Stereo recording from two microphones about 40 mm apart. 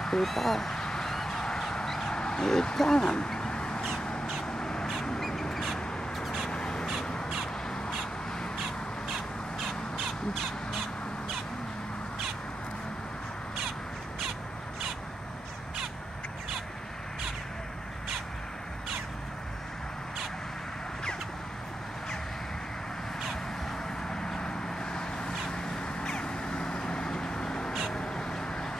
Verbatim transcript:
People, you tell them.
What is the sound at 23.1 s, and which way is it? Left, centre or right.
Crow, centre.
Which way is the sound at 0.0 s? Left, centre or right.
Centre.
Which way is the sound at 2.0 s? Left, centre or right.
Centre.